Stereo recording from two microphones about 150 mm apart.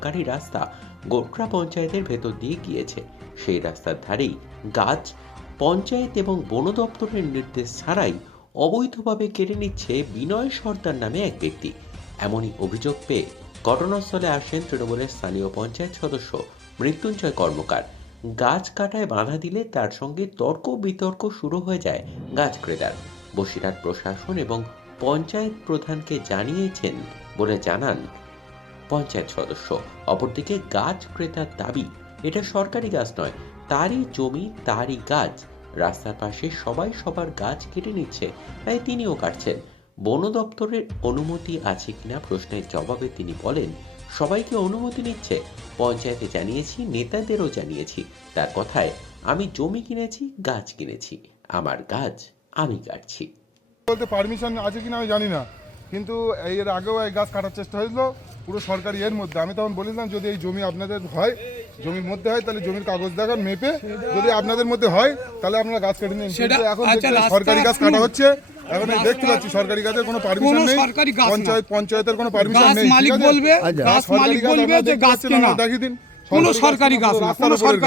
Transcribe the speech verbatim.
সরকারি রাস্তা গোটরা পঞ্চায়েতের ভেতর দিয়ে গিয়েছে। সেই রাস্তার ধারেই গাছ পঞ্চায়েত এবং বন দপ্তরের নির্দেশ ছাড়াই অবৈধভাবে কেটে নিচ্ছে বিনয় সর্দার নামে এক ব্যক্তি। এমনই অভিযোগ পেয়ে ঘটনাস্থলে আসেন তৃণমূলের স্থানীয় পঞ্চায়েত সদস্য মৃত্যুঞ্জয় কর্মকার। গাছ কাটায় বাধা দিলে তার সঙ্গে তর্ক বিতর্ক শুরু হয়ে যায় গাছ ক্রেতার। বসিরহাট প্রশাসন এবং পঞ্চায়েত প্রধানকে জানিয়েছেন বলে জানান পঞ্চায়েত সদস্য। অপরদিকে গাছ ক্রেতার দাবি, এটা সরকারি গাছ নয়, তারই জমি তারই গাছ। রাস্তার পাশে সবাই সবার গাছ কেটে নিচ্ছে, তাই তিনিও কাটছেন। বন দপ্তরের অনুমতি আছে কিনা প্রশ্নের জবাবে তিনি বলেন, সবাইকে অনুমতি নিচ্ছে, পঞ্চায়েতে জানিয়েছি, নেতাদেরও জানিয়েছি। তার কথায়, আমি জমি কিনেছি, গাছ কিনেছি, আমার গাছ আমি কাটছি। বলতে পারমিশন আছে কিনা আমি জানি না, কিন্তু এর আগেও এই গাছ কাটার চেষ্টা হয়েছিল পুরো সরকারি এর মধ্যে। আমি তখন বলেছিলাম যদি এই জমি আপনাদের হয়, জমির মধ্যে হয়, তাহলে জমির কাগজ দেখান মেপে, যদি আপনাদের মধ্যে হয় তাহলে আপনারা গাছ কেটে নিন। কিন্তু এখন সরকারি গাছ কাটা হচ্ছে, এখন দেখতে পাচ্ছি সরকারি গাছের কোনো পারমিশন নেই, পঞ্চায়েত পঞ্চায়েতের কোনো পারমিশন নেই। মালিক বলবে গাছ মালিক বলবে যে গাছ কেনা দেখিয়ে দিন, কোনো সরকারি গাছ না, কোনো সরকারি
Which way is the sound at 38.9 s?
35° left (ahead or behind).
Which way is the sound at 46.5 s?
40° left (ahead or behind).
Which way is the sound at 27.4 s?
40° left (ahead or behind).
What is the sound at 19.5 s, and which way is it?
Speech, 40° left (ahead or behind).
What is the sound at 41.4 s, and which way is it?
Speech, 40° left (ahead or behind).